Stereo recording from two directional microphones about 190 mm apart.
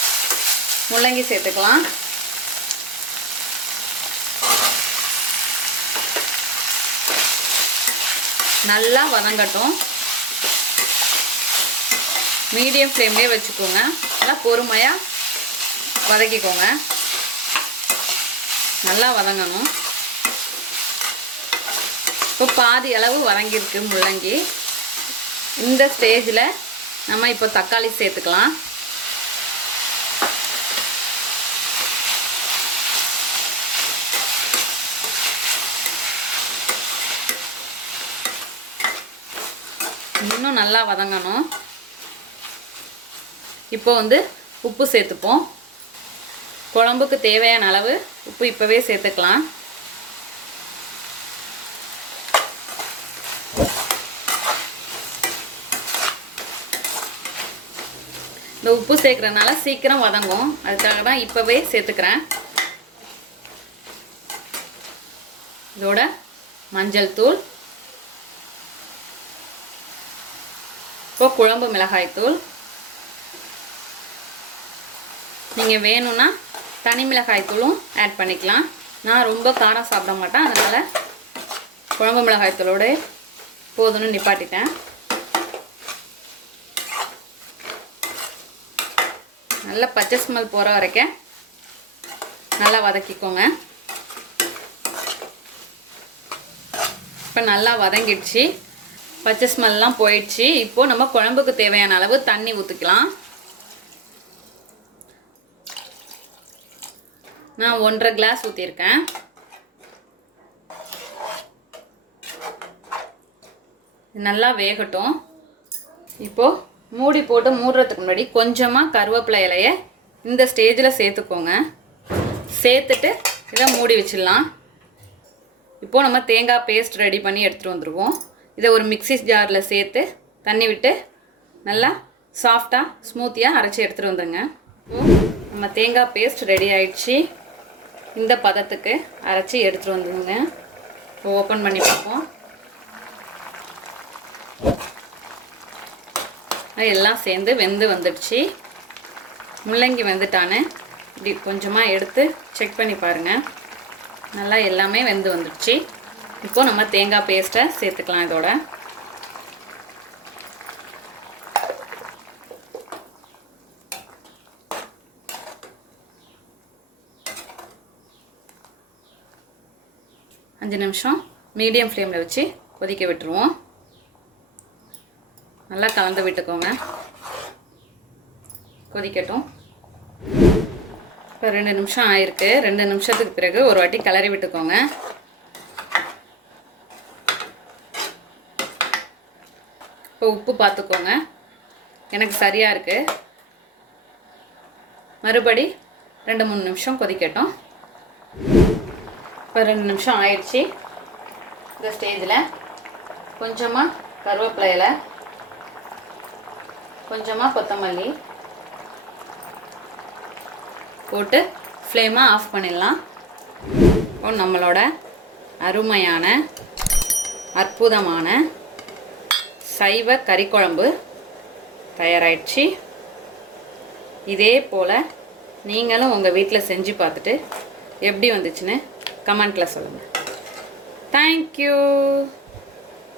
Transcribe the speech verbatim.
முள்ளங்கி சேர்த்துக்கலாம். நல்லா வதங்கட்டும். மீடியம் ஃப்ளேம்லேயே வச்சுக்கோங்க. நல்லா பொறுமையாக வதக்கிக்கோங்க. நல்லா வதங்கணும். இப்போ பாதி அளவு வதங்கியிருக்கு முள்ளங்கி. இந்த ஸ்டேஜில் நம்ம இப்போ தக்காளி சேர்த்துக்கலாம். இன்னும் நல்லா வதங்கணும். இப்போ வந்து உப்பு சேர்த்துப்போம். குழம்புக்கு தேவையான அளவு உப்பு இப்போவே சேர்த்துக்கலாம். இந்த உப்பு சேர்க்குறதுனால சீக்கிரம் வதங்கும். அதுக்காக தான் இப்போவே சேர்த்துக்கிறேன். இதோட மஞ்சள் தூள், இப்போ குழம்பு மிளகாய் தூள். நீங்கள் வேணும்னா தனி மிளகாய் தூளும் ஆட் பண்ணிக்கலாம். நான் ரொம்ப காரம் சாப்பிட மாட்டேன், அதனால் குழம்பு மிளகாய் தூளோட போதும்னு நிப்பாட்டிட்டேன். நல்லா பச்சை ஸ்மெல் போகிற வரைக்கும் நல்லா வதக்கிக்கோங்க. இப்போ நல்லா வதங்கிடுச்சு, பச்சை ஸ்மெல்லாம் போயிடுச்சு. இப்போது நம்ம குழம்புக்கு தேவையான அளவு தண்ணி ஊற்றிக்கலாம். நான் ஒன்றரை கிளாஸ் ஊற்றிருக்கேன். நல்லா வேகட்டும். இப்போது மூடி போட்டு மூடுறதுக்கு முன்னாடி கொஞ்சமாக கருவேப்பிலை இலையை இந்த ஸ்டேஜில் சேர்த்துக்கோங்க. சேர்த்துட்டு இதை மூடி வச்சிடலாம். இப்போது நம்ம தேங்காய் பேஸ்ட் ரெடி பண்ணி எடுத்துகிட்டு வந்துடுவோம். இதை ஒரு மிக்ஸி ஜாரில் சேர்த்து தண்ணி விட்டு நல்லா சாஃப்டாக ஸ்மூத்தியாக அரைச்சி எடுத்துகிட்டு வந்துடுங்க. நம்ம தேங்காய் பேஸ்ட் ரெடி ஆயிடுச்சு. இந்த பதத்துக்கு அரைச்சி எடுத்துகிட்டு வந்துடுங்க. ஓப்பன் பண்ணி பார்ப்போம். எல்லாம் சேர்ந்து வெந்து வந்துடுச்சு. முள்ளங்கி வெந்துட்டான்னு இப்படி கொஞ்சமாக எடுத்து செக் பண்ணி பாருங்கள். நல்லா எல்லாமே வெந்து வந்துடுச்சு. இப்போ நம்ம தேங்காய் பேஸ்ட்டை சேர்த்துக்கலாம். இதோட அஞ்சு நிமிஷம் மீடியம் ஃப்ளேமில் வச்சு கொதிக்க விட்டுருவோம். நல்லா கலந்து விட்டுக்கோங்க. கொதிக்கட்டும். இப்போ ரெண்டு நிமிஷம் ஆயிருக்கு. ரெண்டு நிமிஷத்துக்கு பிறகு ஒரு வாட்டி கிளறி விட்டுக்கோங்க. இப்போ உப்பு பார்த்துக்கோங்க. எனக்கு சரியாக இருக்குது. மறுபடி ரெண்டு மூணு நிமிஷம் கொதிக்கட்டும். இப்போ ரெண்டு நிமிஷம் ஆயிடுச்சு. இந்த ஸ்டேஜில் கொஞ்சமாக கருவேப்பிலையில், கொஞ்சமாக கொத்தமல்லி போட்டு ஃப்ளேமை ஆஃப் பண்ணிடலாம். இப்போ நம்மளோட அருமையான அற்புதமான சைவ கறிக்குழம்பு தயாராகிடுச்சு. இதே போல் நீங்களும் உங்கள் வீட்டில் செஞ்சு பார்த்துட்டு எப்படி வந்துச்சுன்னு கமெண்ட்டில் சொல்லுங்கள். தேங்க்யூ.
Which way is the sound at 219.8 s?
40° right (ahead or behind).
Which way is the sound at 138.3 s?
35° right (ahead or behind).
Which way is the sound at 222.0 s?
40° right (ahead or behind).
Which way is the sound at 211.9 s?
50° right (ahead or behind).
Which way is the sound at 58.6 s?
50° right (ahead or behind).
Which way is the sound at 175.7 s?
55° right (ahead or behind).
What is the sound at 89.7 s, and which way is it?
Speech, 45° right (ahead or behind).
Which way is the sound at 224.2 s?
40° right (ahead or behind).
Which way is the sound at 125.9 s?
45° right (ahead or behind).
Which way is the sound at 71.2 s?
40° right (ahead or behind).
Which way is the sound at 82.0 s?
45° right (ahead or behind).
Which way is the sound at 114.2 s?
45° right (ahead or behind).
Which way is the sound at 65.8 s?
45° right (ahead or behind).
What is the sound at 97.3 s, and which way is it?
A woman's voice, 45° right (ahead or behind).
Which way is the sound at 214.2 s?
40° right (ahead or behind).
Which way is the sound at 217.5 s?
35° right (ahead or behind).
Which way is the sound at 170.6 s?
50° right (ahead or behind).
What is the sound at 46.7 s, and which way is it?
Speech, 40° right (ahead or behind).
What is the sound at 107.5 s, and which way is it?
A woman's voice, 45° right (ahead or behind).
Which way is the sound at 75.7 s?
50° right (ahead or behind).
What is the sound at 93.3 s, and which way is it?
Stir, 40° right (ahead or behind).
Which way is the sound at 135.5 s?
45° right (ahead or behind).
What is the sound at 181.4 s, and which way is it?
Speech, 45° right (ahead or behind).